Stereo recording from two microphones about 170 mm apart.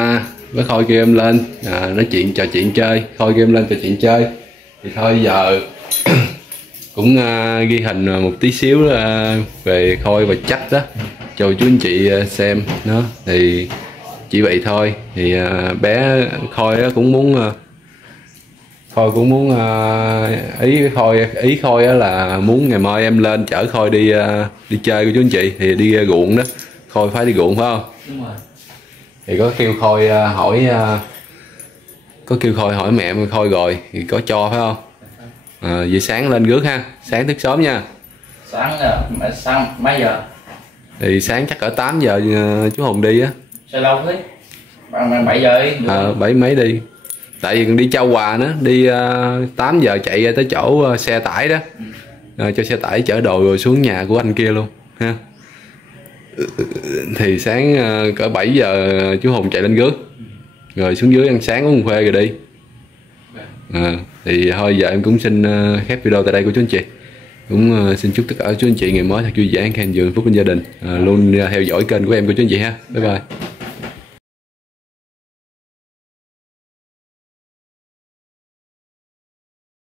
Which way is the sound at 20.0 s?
25° right (ahead or behind).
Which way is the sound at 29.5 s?
20° right (ahead or behind).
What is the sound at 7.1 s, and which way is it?
Speech, 15° right (ahead or behind).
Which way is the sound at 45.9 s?
10° right (ahead or behind).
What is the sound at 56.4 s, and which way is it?
Speech, 10° right (ahead or behind).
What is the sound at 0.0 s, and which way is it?
Speech, 10° right (ahead or behind).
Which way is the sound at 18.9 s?
30° right (ahead or behind).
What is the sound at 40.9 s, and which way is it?
Speech, 5° right (ahead or behind).